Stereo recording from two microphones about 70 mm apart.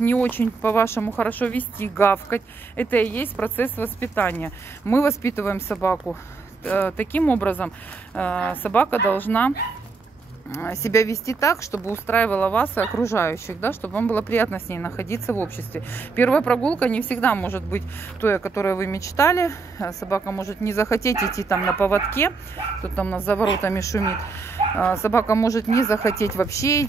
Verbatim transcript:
не очень по-вашему хорошо вести, гавкать. Это и есть процесс воспитания. Мы воспитываем собаку таким образом. Собака должна себя вести так, чтобы устраивала вас и окружающих, да, чтобы вам было приятно с ней находиться в обществе. Первая прогулка не всегда может быть той, о которой вы мечтали. Собака может не захотеть идти там на поводке, кто там нас за воротами шумит. Собака может не захотеть вообще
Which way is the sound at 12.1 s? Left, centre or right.
Left.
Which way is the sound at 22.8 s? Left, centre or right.
Left.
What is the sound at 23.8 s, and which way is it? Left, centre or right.
Speech, left.